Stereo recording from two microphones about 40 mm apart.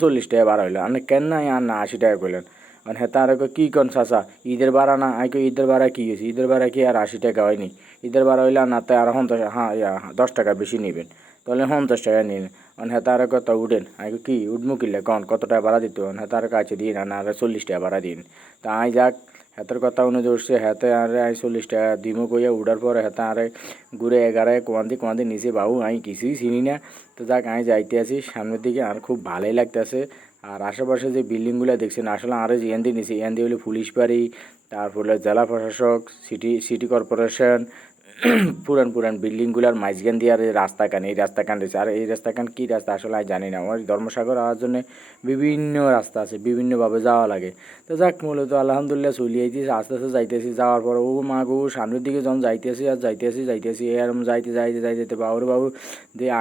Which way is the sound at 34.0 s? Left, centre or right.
Centre.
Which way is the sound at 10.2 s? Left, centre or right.
Right.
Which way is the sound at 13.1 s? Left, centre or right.
Centre.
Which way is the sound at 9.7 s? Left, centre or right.
Right.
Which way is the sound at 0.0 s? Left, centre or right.
Right.